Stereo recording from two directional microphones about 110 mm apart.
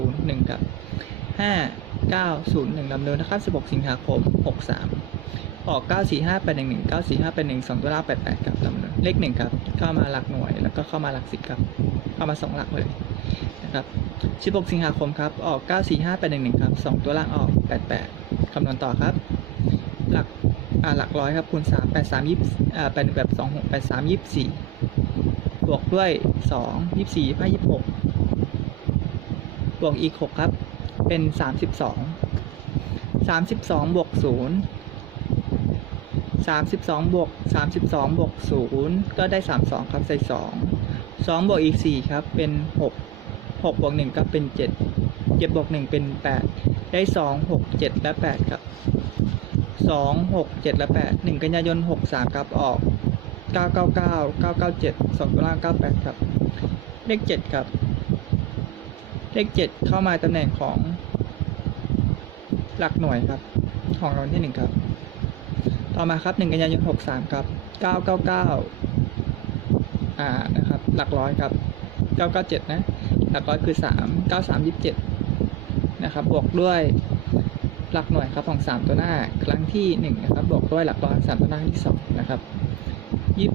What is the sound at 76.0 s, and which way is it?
Speech, 85° right.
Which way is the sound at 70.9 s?
90° right.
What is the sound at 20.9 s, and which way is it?
Speech, 85° right.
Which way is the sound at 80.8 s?
90° right.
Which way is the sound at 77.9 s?
85° right.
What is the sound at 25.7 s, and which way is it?
Speech, 90° right.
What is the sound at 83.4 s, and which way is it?
Speech, 90° right.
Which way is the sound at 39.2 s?
80° right.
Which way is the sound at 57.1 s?
90° right.